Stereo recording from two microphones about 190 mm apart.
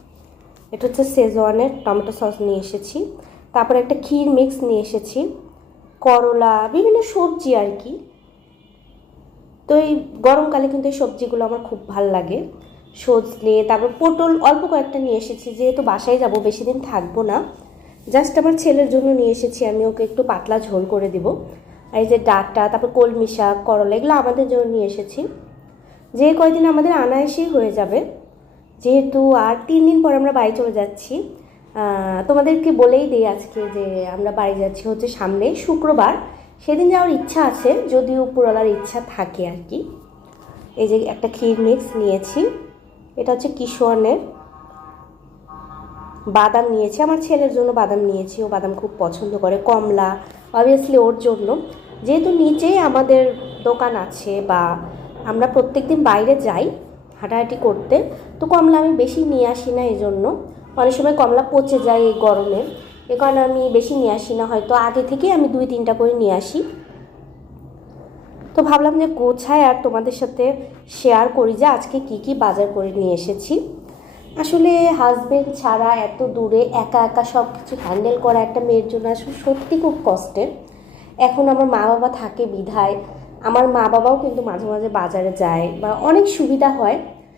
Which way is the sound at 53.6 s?
45° left (ahead or behind).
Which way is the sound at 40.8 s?
5° left (ahead or behind).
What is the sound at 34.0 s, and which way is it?
A woman's voice, 45° left (ahead or behind).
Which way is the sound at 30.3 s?
5° left (ahead or behind).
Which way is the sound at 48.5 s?
45° left (ahead or behind).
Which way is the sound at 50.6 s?
5° left (ahead or behind).